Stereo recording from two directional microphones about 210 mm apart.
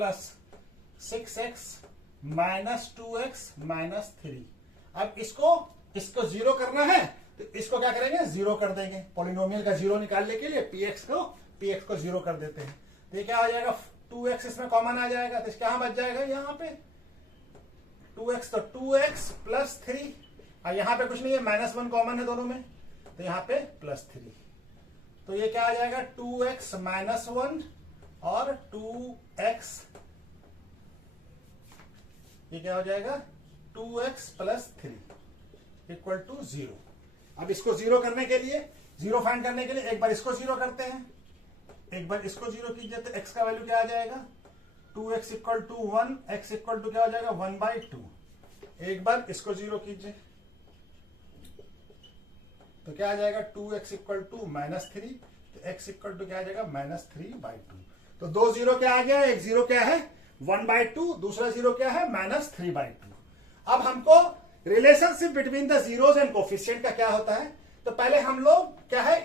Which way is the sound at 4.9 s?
15° right (ahead or behind).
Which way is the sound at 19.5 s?
15° right (ahead or behind).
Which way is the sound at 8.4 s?
15° right (ahead or behind).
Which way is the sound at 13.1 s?
15° right (ahead or behind).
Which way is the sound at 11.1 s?
40° right (ahead or behind).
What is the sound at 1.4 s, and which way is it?
A man's voice, 15° right (ahead or behind).